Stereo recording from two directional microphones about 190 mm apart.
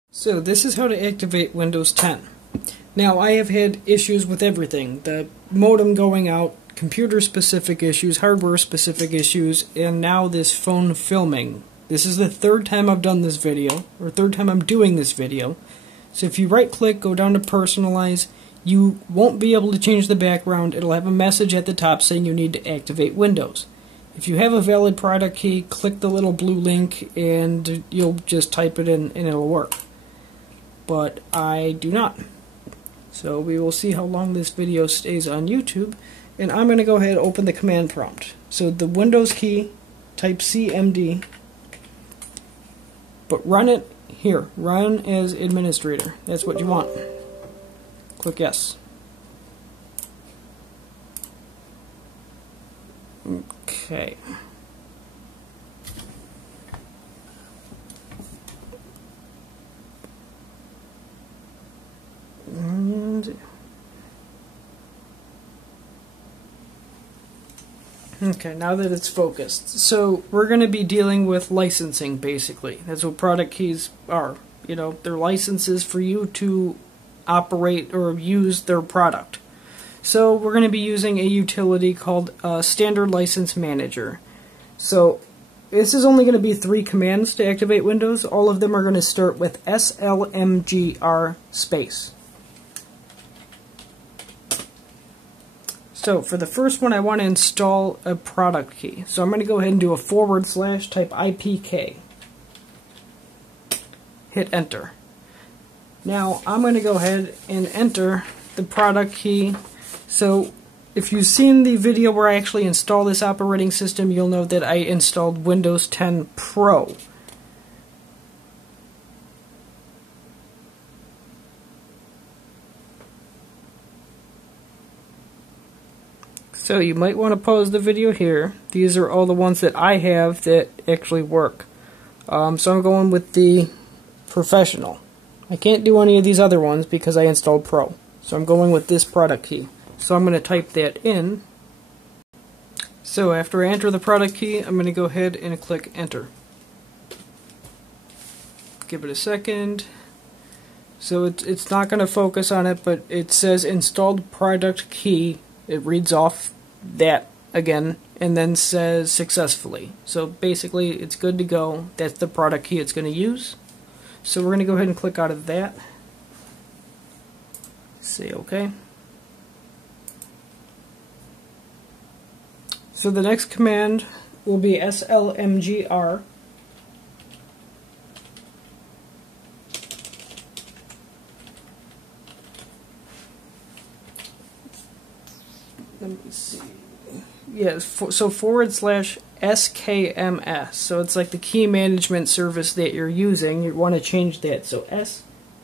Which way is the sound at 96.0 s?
10° right (ahead or behind).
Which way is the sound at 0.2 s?
30° right (ahead or behind).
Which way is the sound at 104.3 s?
10° left (ahead or behind).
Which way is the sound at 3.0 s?
50° right (ahead or behind).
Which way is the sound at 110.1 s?
10° right (ahead or behind).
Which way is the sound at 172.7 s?
15° left (ahead or behind).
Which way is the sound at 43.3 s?
35° right (ahead or behind).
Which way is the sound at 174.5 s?
35° left (ahead or behind).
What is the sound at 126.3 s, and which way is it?
Speech, 10° right (ahead or behind).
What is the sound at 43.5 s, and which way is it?
Speech, 30° right (ahead or behind).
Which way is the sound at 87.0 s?
10° left (ahead or behind).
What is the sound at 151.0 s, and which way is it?
Speech, centre (ahead or behind).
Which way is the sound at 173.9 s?
10° left (ahead or behind).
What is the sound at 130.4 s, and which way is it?
Speech, 10° right (ahead or behind).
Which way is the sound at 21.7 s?
30° right (ahead or behind).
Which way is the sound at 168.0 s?
15° right (ahead or behind).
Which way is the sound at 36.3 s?
55° right (ahead or behind).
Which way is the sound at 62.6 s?
15° right (ahead or behind).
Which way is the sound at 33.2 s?
35° right (ahead or behind).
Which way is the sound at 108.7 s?
Centre (ahead or behind).